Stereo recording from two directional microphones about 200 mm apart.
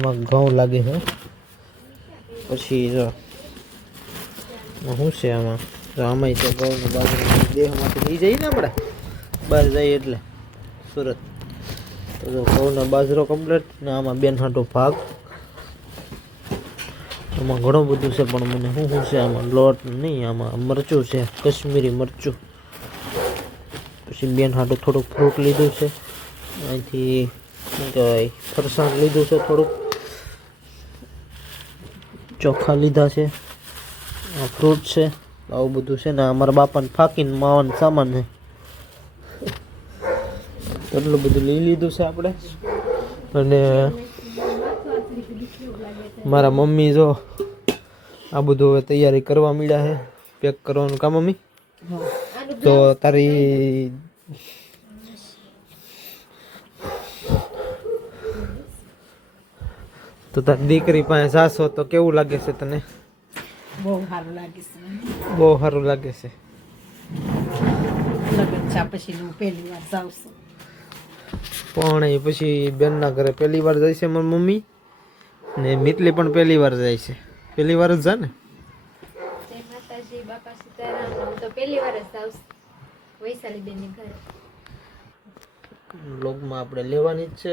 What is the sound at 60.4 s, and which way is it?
Speech, 5° left (ahead or behind).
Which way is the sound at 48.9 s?
20° left (ahead or behind).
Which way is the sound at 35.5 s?
15° right (ahead or behind).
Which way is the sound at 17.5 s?
5° right (ahead or behind).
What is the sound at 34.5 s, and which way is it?
Speech, centre (ahead or behind).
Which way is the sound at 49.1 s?
10° left (ahead or behind).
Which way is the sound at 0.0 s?
30° right (ahead or behind).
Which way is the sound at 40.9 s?
20° right (ahead or behind).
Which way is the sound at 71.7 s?
10° left (ahead or behind).